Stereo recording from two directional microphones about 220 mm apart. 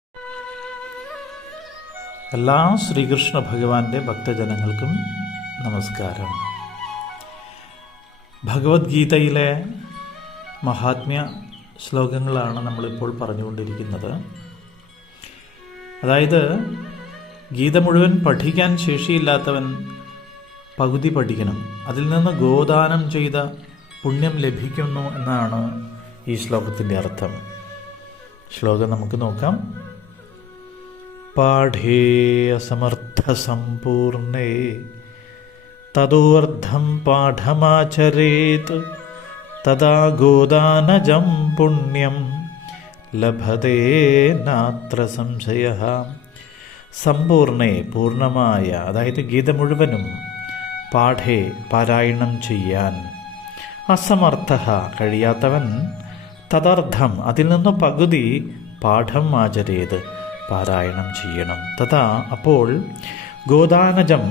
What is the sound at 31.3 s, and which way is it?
Mantra, 35° left (ahead or behind).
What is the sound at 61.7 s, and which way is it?
Mantra, 40° left (ahead or behind).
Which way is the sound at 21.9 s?
25° left (ahead or behind).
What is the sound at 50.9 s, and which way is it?
Mantra, 40° left (ahead or behind).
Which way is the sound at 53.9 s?
35° left (ahead or behind).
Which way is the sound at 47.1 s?
40° left (ahead or behind).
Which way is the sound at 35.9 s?
35° left (ahead or behind).